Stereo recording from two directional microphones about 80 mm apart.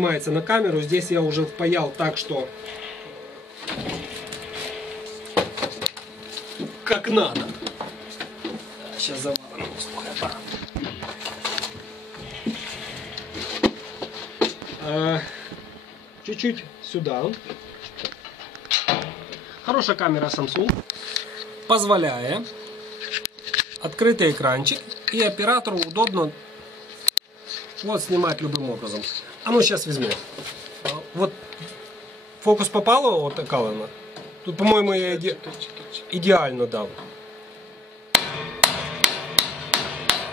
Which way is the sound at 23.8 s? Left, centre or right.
Right.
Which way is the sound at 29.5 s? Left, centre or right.
Right.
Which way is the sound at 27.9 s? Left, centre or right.
Right.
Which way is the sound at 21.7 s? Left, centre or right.
Right.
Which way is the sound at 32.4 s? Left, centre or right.
Right.